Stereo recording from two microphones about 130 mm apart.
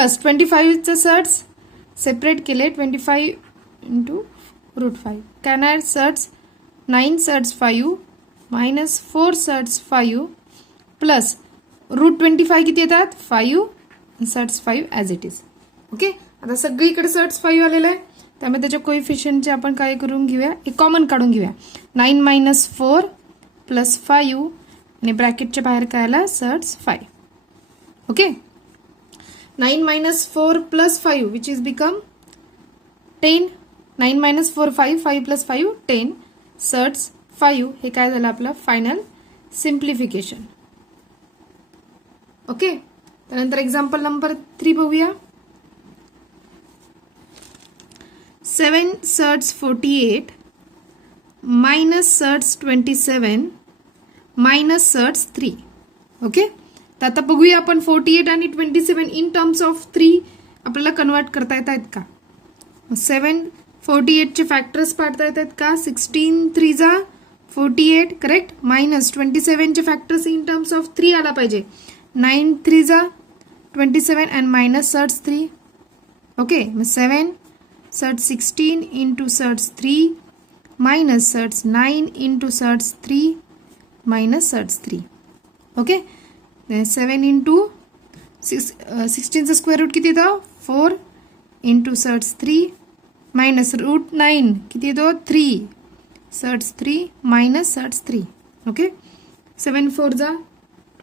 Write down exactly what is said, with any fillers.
Twenty फाईव्हचं search separate केले, twenty five into route five. Can search nine search five minus four search five plus route twenty five किती येतात, five search five as it is. Okay, आता सगळीकडे search five आलेलं आहे, त्यामुळे त्याच्या कोइफिशियंटचे आपण काय करून घेऊया, एक कॉमन काढून घेऊया. Nine minus four plus five आणि ब्रॅकेटच्या बाहेर काय आला, search five. Okay, nine minus four plus five which is become ten. Nine minus four five, five plus five ten, search five. हे काय झालं आपलं फायनल सिम्प्लिफिकेशन. ओके, त्यानंतर एक्झाम्पल नंबर थ्री बघूया. सेवन search forty eight minus search twenty सेवन minus search three. Okay, तर आता बघूया आपण फोर्टी एट आणि twenty seven in terms of three आपल्याला कन्वर्ट करता येत आहेत का. सेवन फोर्टी एटचे फॅक्टर्स पाडता येत आहेत का, सिक्स्टीन थ्री जा forty eight correct, minus twenty सेवनचे factors in terms of three आला पाहिजे, नाईन थ्री जा twenty seven and minus search three. Okay, मग सेवन search sixteen into search three minus search nine into search three minus search three. Okay, सेवन into six सिक्स्टीनचं square route किती येतं, four into search three minus route nine किती येतो, three search three minus search three. Okay, सेवन four जा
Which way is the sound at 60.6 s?
90° right.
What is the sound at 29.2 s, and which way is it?
A woman's voice, 40° right (ahead or behind).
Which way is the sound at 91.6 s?
90° right.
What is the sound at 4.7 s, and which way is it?
A woman's voice, 45° right (ahead or behind).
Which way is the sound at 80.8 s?
90° right.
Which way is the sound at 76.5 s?
90° right.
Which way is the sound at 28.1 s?
60° right (ahead or behind).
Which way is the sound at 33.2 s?
45° right (ahead or behind).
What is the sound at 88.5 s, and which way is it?
Speech, 75° right (ahead or behind).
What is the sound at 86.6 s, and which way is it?
A woman's voice, 90° right.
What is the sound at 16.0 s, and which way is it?
A woman's voice, 25° right (ahead or behind).